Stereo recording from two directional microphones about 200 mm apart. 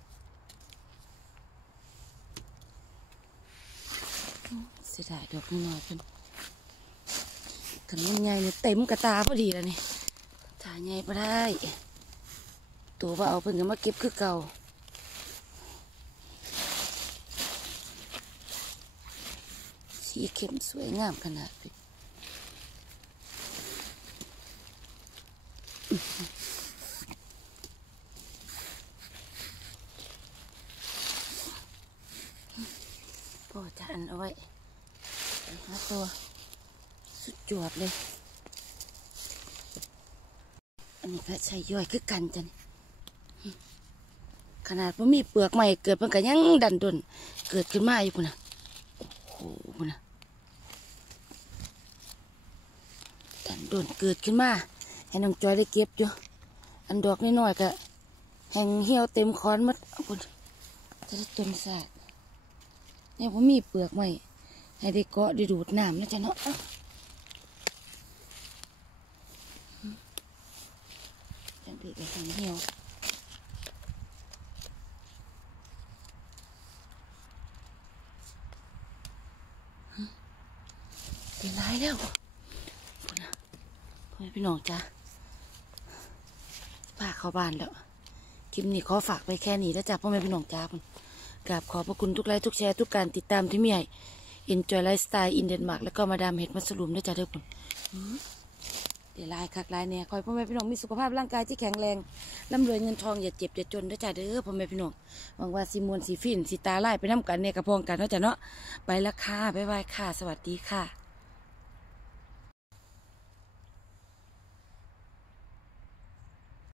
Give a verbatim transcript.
เสียดายดอกน้อยๆเป็นขันใหญ่เนี่ยเต็มกระตาพอดีแล้วนี่ถ่ายใหญ่ไปได้ตัวว่าเอาเพิ่งก็มาเก็บคือเก่าสีเข้มสวยงามขนาดนี้พอจะอันเอาไว้หาตัวสุดจวดเลยอันนี้ก็ใช้ย่อยคือกันจันขนาดพอมีเปลือกใหม่เกิดมันก็ยังดันดนเกิดขึ้นมาอยู่ปุ่นนะโอ้โหปุ่นนะดันดนเกิดขึ้นมาให้น้องจอยได้เก็บอยู่อันดอกน้อยๆก็แห้งเหี่ยวเต็มค้อนมัดปุ่นจะได้ต้นสากเนี่ยพอมีเปลือกใหม่ให้ได้เกาะได้ดูดน้ำนะจ๊ะเนาะจันดีกับแห้งเหี่ยวเดี๋ยวไล่แล้วพูดนะพ่อแม่พี่น้องจ้าฝากเข้าบ้านแล้วคลิปนี้ขอฝากไปแค่นี้แล้วจ้าพ่อแม่พี่น้องจ้ากราบขอบพระคุณทุกไลค์ทุกแชร์ทุกการติดตามที่มีให้ Enjoy Lifestyle in Denmark แล้วก็มาดามเห็ดมัสลูมด้วยจ้าทุกคนเดี๋ยวไล่คักไล่เนี่ยคอยพ่อแม่พี่น้องมีสุขภาพร่างกายที่แข็งแรงร่ำรวยเงินทองอย่าเจ็บอย่าจนด้วยจ้าเด้อพ่อแม่พี่น้องหวังว่าสีมวลสีฟินสีตาไล่ไปน้ำกันเนี่ยกระพองกันเนาะจ้าเนาะไปละค่ะบ๊ายบายค่ะสวัสดีค่ะ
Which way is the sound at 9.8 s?
20° right (ahead or behind).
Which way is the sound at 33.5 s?
10° right (ahead or behind).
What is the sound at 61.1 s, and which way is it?
Speech, 30° right (ahead or behind).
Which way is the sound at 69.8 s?
15° right (ahead or behind).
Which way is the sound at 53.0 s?
Centre (ahead or behind).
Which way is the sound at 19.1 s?
55° right (ahead or behind).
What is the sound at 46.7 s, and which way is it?
Speech, centre (ahead or behind).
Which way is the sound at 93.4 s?
5° left (ahead or behind).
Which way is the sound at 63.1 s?
35° right (ahead or behind).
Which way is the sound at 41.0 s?
10° right (ahead or behind).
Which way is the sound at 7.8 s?
25° right (ahead or behind).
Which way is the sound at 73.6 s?
5° left (ahead or behind).